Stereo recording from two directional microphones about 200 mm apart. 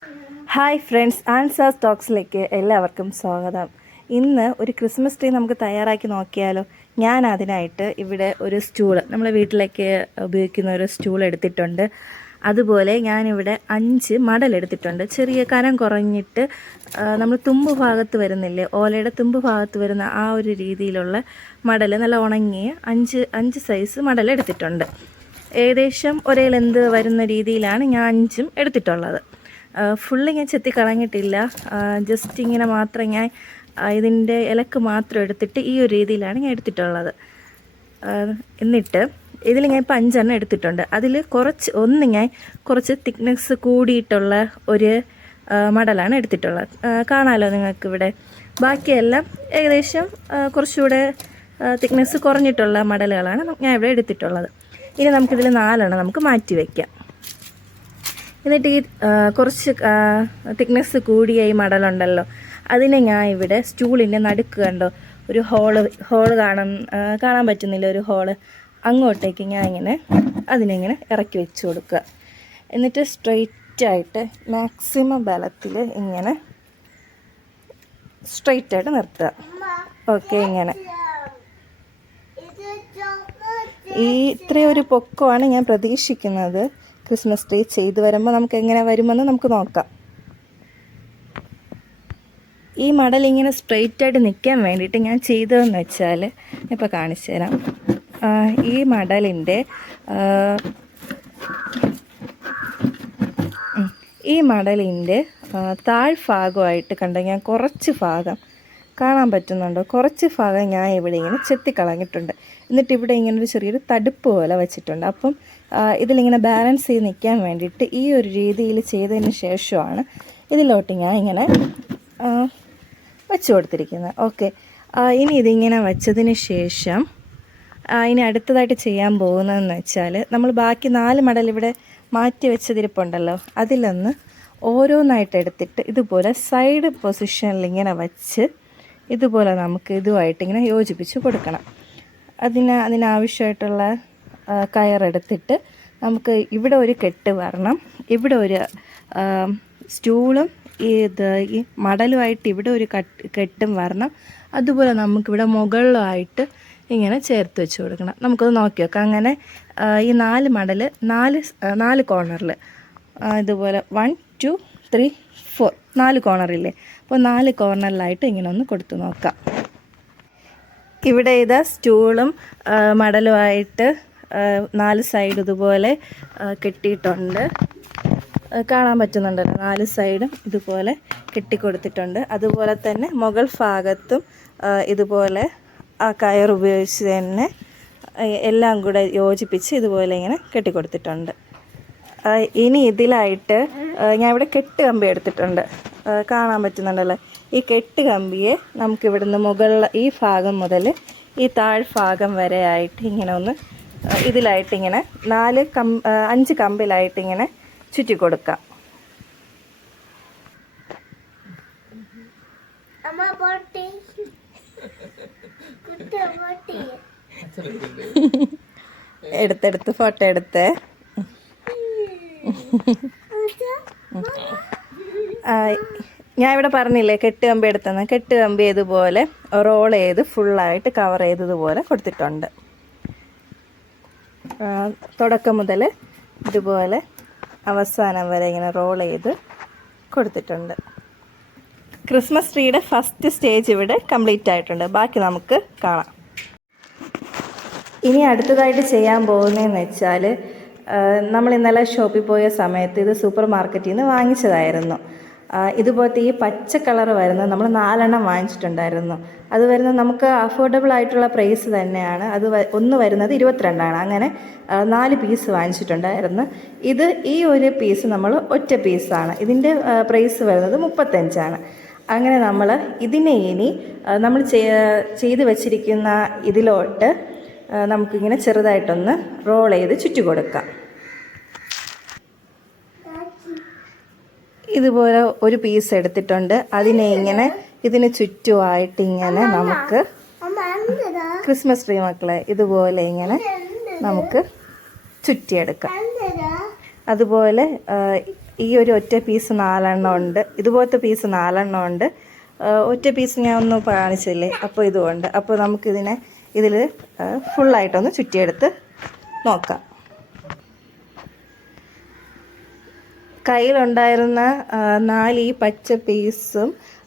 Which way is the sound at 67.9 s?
15° right (ahead or behind).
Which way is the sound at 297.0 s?
10° right (ahead or behind).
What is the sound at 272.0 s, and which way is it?
A woman's voice, 5° right (ahead or behind).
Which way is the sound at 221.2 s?
20° right (ahead or behind).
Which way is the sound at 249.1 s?
15° right (ahead or behind).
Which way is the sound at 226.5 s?
5° right (ahead or behind).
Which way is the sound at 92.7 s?
25° right (ahead or behind).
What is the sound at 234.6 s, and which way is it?
A woman's voice, 20° right (ahead or behind).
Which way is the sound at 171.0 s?
5° right (ahead or behind).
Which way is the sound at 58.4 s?
15° right (ahead or behind).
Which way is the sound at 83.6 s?
25° right (ahead or behind).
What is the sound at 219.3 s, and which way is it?
A woman's voice, 15° right (ahead or behind).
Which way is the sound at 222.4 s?
20° right (ahead or behind).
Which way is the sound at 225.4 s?
15° right (ahead or behind).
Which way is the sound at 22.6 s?
5° right (ahead or behind).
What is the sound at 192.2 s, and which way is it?
A woman's voice, 15° right (ahead or behind).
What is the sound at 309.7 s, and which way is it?
Speech, 20° right (ahead or behind).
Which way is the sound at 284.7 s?
10° right (ahead or behind).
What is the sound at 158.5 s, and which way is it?
A woman's voice, centre (ahead or behind).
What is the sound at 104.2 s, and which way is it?
Speech, 10° right (ahead or behind).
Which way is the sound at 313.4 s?
5° right (ahead or behind).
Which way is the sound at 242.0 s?
30° right (ahead or behind).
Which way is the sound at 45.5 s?
10° right (ahead or behind).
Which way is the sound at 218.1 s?
25° right (ahead or behind).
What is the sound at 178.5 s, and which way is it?
A woman's voice, 20° right (ahead or behind).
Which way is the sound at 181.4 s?
20° right (ahead or behind).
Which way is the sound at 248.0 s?
10° right (ahead or behind).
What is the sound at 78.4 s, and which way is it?
A child's voice, 20° right (ahead or behind).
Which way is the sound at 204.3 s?
20° right (ahead or behind).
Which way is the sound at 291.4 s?
15° right (ahead or behind).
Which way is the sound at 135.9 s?
15° right (ahead or behind).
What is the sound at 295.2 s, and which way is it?
A woman's voice, 15° right (ahead or behind).